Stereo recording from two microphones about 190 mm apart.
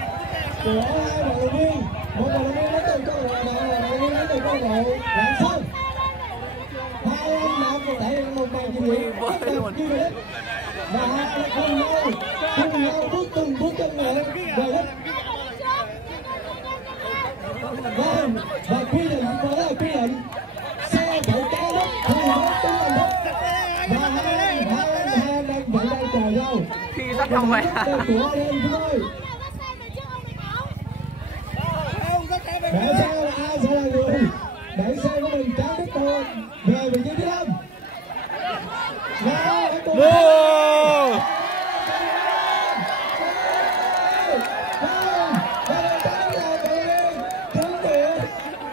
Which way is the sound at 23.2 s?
40° left (ahead or behind).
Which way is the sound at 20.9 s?
35° right (ahead or behind).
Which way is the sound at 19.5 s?
40° right (ahead or behind).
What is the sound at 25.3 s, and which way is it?
Singing, 45° right (ahead or behind).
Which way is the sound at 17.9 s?
40° right (ahead or behind).